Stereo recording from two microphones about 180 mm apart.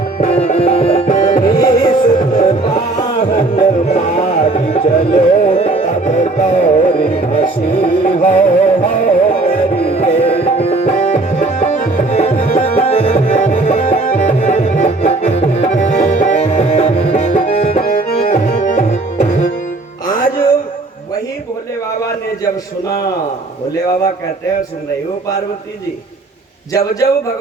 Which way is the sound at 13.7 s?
45° left (ahead or behind).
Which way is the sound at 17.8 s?
50° left (ahead or behind).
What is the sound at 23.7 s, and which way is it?
A man's voice, 20° left (ahead or behind).